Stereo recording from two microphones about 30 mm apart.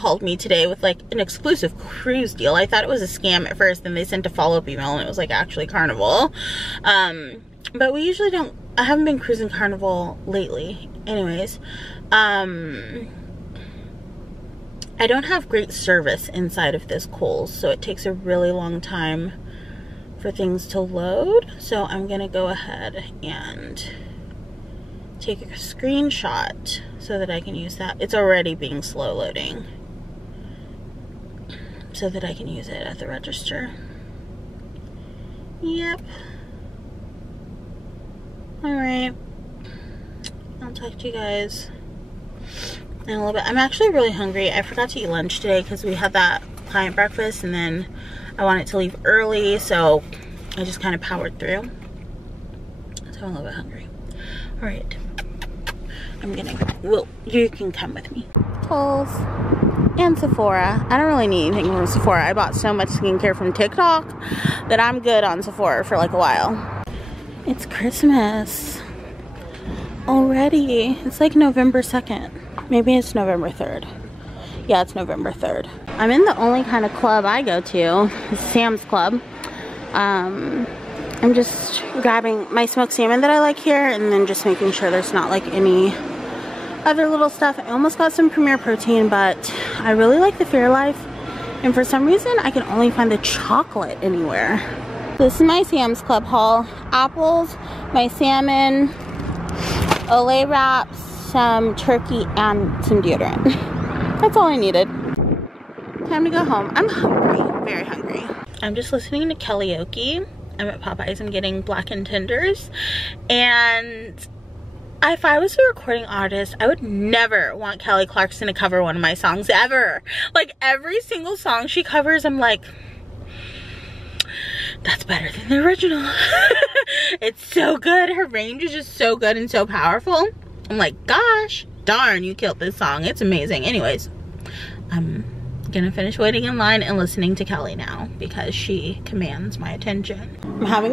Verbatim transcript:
called me today with like an exclusive cruise deal. I thought it was a scam at first, then they sent a follow-up email and it was like actually Carnival. Um, but we usually don't, I haven't been cruising Carnival lately. Anyways, um, I don't have great service inside of this Kohl's, so it takes a really long time for things to load. So I'm gonna go ahead and take a screenshot so that I can use that. It's already being slow loading, so that I can use it at the register. Yep. All right. I'll talk to you guys in a little bit. I'm actually really hungry. I forgot to eat lunch today because we had that client breakfast and then I wanted to leave early, so I just kind of powered through. So I'm a little bit hungry. All right. I'm gonna, well, you can come with me. Kohl's and Sephora. I don't really need anything from Sephora. I bought so much skincare from TikTok that I'm good on Sephora for like a while. It's Christmas already. It's like November second. Maybe it's November third. Yeah, it's November third. I'm in the only kind of club I go to, Sam's Club. Um, I'm just grabbing my smoked salmon that I like here and then just making sure there's not like any other little stuff. I almost got some Premier Protein, but I really like the Fairlife. And for some reason, I can only find the chocolate anywhere. This is my Sam's Club haul. Apples, my salmon, Olay wraps, some turkey, and some deodorant. That's all I needed. Time to go home. I'm hungry, very hungry. I'm just listening to karaoke. I'm at Popeyes and getting blackened tenders. And if I was a recording artist, I would never want Kelly Clarkson to cover one of my songs ever. Like every single song she covers, I'm like, that's better than the original. It's so good. Her range is just so good and so powerful. I'm like, gosh darn, you killed this song. It's amazing. Anyways, I'm gonna finish waiting in line and listening to Kelly now because she commands my attention. I'm having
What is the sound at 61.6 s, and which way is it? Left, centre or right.
A woman's voice, centre.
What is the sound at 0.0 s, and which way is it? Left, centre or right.
Speech, centre.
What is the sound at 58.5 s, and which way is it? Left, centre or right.
Speech, left.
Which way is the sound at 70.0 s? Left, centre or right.
Centre.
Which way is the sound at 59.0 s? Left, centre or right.
Centre.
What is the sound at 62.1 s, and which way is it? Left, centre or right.
Speech, left.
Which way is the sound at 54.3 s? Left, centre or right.
Centre.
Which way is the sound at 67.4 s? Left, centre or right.
Centre.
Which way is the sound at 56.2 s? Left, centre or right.
Centre.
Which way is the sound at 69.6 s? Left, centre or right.
Centre.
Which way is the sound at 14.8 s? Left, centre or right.
Centre.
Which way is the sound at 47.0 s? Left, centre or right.
Centre.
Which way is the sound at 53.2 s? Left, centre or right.
Centre.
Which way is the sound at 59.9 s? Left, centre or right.
Left.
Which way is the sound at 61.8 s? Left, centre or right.
Centre.